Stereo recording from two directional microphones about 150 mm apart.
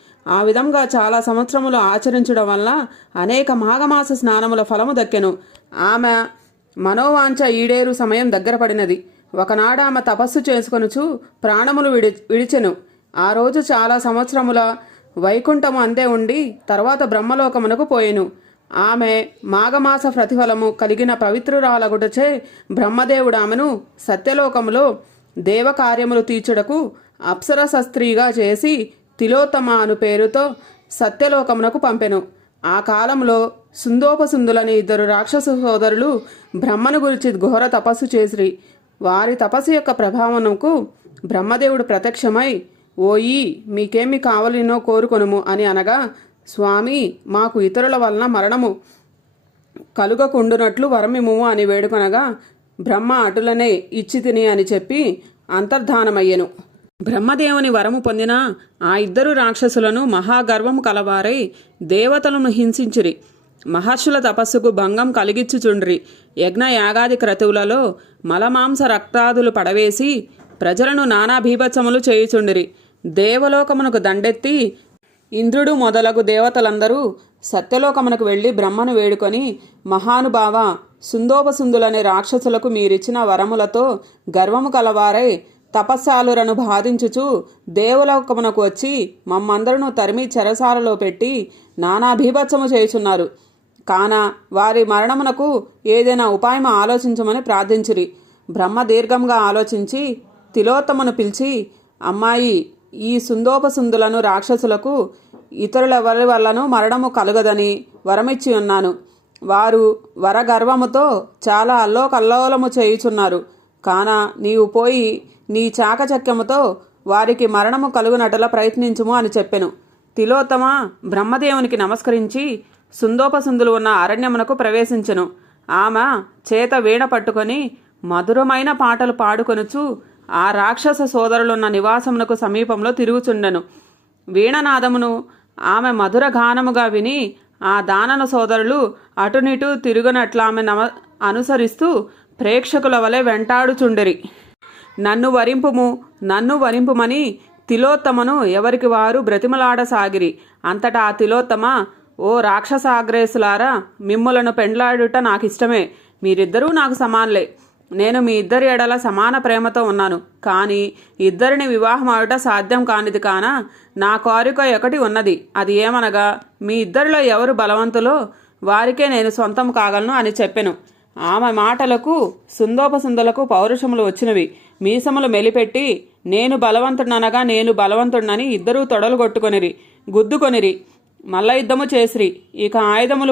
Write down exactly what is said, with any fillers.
ఆ విధంగా చాలా సంవత్సరములు ఆచరించడం వల్ల అనేక మాఘమాస స్నానముల ఫలము దక్కెను. ఆమె మనోవాంఛ ఈడేరు సమయం దగ్గర పడినది. ఒకనాడు ఆమె తపస్సు చేసుకొనుచు ప్రాణములు విడి విడిచెను. ఆ రోజు చాలా సంవత్సరముల వైకుంఠము అందే ఉండి తర్వాత బ్రహ్మలోకమునకు పోయెను. ఆమె మాఘమాస ప్రతిఫలము కలిగిన పవిత్రురాలగుటచే బ్రహ్మదేవుడు ఆమెను సత్యలోకములో దేవకార్యములు తీర్చుటకు అప్సరస స్త్రీగా చేసి తిలోత్తమ అను పేరుతో సత్యలోకమునకు పంపెను. ఆ కాలంలో సుందోపసుందులని ఇద్దరు రాక్షస సోదరులు బ్రహ్మను గురించి ఘోర తపస్సు చేసిరి. వారి తపస్సు యొక్క ప్రభావమునకు బ్రహ్మదేవుడు ప్రత్యక్షమై, ఓయి మీకేమి కావలినో కోరుకొనుము అని అనగా, స్వామి మాకు ఇతరుల వలన మరణము కలుగకుండునట్లు వరమిమ్ము అని వేడుకొనగా, బ్రహ్మ అటులనే ఇచ్చి తిని అని చెప్పి అంతర్ధానమయ్యెను. బ్రహ్మదేవుని వరము పొందిన ఆ ఇద్దరు రాక్షసులను మహాగర్వము కలవారై దేవతలను హింసించిరి. మహర్షుల తపస్సుకు భంగం కలిగిచ్చుచుండ్రి. యజ్ఞ యాగాది క్రతువులలో మలమాంస రక్తాదులు పడవేసి ప్రజలను నానా భీభత్సములు చేయుచుండిరి. దేవలోకమునకు దండెత్తి ఇంద్రుడు మొదలగు దేవతలందరూ సత్యలోకమునకు వెళ్లి బ్రహ్మను వేడుకొని, మహానుభావ, సుందోపసుందులనే రాక్షసులకు మీరిచ్చిన వరములతో గర్వము కలవారై తపస్సాలురను బాధించుచు దేవలోకమునకు వచ్చి మమ్మందరూ తరిమి చెరసాలలో పెట్టి నానా భీభత్సము చేయుచున్నారు. కాన వారి మరణమునకు ఏదైనా ఉపాయం ఆలోచించమని ప్రార్థించిరి. బ్రహ్మ దీర్ఘంగా ఆలోచించి తిలోత్తమను పిలిచి, అమ్మాయి, ఈ సుందోపసుందులను రాక్షసులకు ఇతరులెవరి వల్లను మరణము కలుగదని వరమిచ్చి ఉన్నాను. వారు వరగర్వముతో చాలా అల్లోకల్లోలము చేయుచున్నారు. కాన నీవు పోయి నీ చాకచక్యముతో వారికి మరణము కలుగునటలా ప్రయత్నించుము అని చెప్పెను. తిలోత్తమ బ్రహ్మదేవునికి నమస్కరించి సుందోపసుందులు ఉన్న అరణ్యమునకు ప్రవేశించెను. ఆమె చేత వీణ పట్టుకొని మధురమైన పాటలు పాడుకొనుచు ఆ రాక్షస సోదరులున్న నివాసమునకు సమీపంలో తిరుగుచుండెను. వీణనాదమును ఆమె మధుర గానముగా విని ఆ దానన సోదరులు అటునిటు తిరుగునట్ల ఆమె నమ అనుసరిస్తూ ప్రేక్షకుల వలె వెంటాడుచుండిరి. నన్ను వరింపుము నన్ను వరింపుమని తిలోత్తమను ఎవరికి వారు బ్రతిమలాడసాగిరి. అంతటా ఆ తిలోత్తమ, ఓ రాక్షసాగ్రేసులారా, మిమ్ములను పెండ్లాడుట నాకిష్టమే. మీరిద్దరూ నాకు సమానులే. నేను మీ ఇద్దరి ఎడల సమాన ప్రేమతో ఉన్నాను. కానీ ఇద్దరిని వివాహం ఆడుట సాధ్యం కానిది. కాన నా కోరిక ఒకటి ఉన్నది. అది ఏమనగా, మీ ఇద్దరిలో ఎవరు బలవంతులో వారికే నేను సొంతం కాగలను అని చెప్పెను. ఆమె మాటలకు సుందోపసుందులకు పౌరుషములు వచ్చినవి. మీసములు మెలిపెట్టి, నేను బలవంతుడనగా నేను బలవంతుడనని ఇద్దరూ తొడలు కొట్టుకొనిరి, గుద్దుకొనిరి, మల్ల యుద్ధము చేసిరి. ఇక ఆయుధములు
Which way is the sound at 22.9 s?
30° left (ahead or behind).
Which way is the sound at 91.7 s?
25° right (ahead or behind).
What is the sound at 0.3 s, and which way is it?
Speech, 45° left (ahead or behind).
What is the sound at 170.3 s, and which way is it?
Speech, 5° left (ahead or behind).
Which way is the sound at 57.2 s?
55° right (ahead or behind).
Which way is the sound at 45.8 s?
30° left (ahead or behind).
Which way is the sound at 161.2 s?
10° right (ahead or behind).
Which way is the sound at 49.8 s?
30° left (ahead or behind).